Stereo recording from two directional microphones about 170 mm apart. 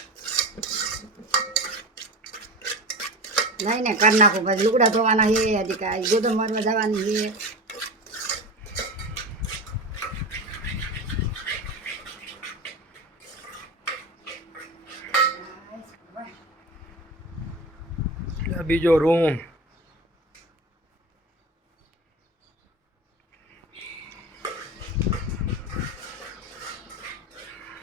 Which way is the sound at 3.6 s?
40° right (ahead or behind).